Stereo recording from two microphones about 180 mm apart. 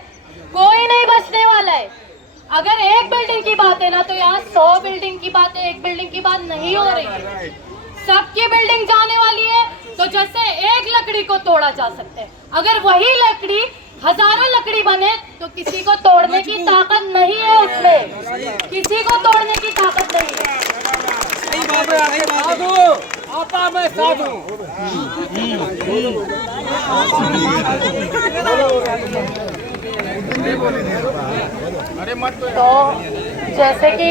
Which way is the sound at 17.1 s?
30° right (ahead or behind).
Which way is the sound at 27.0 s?
25° left (ahead or behind).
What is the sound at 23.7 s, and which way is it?
Speech, 10° right (ahead or behind).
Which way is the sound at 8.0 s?
35° right (ahead or behind).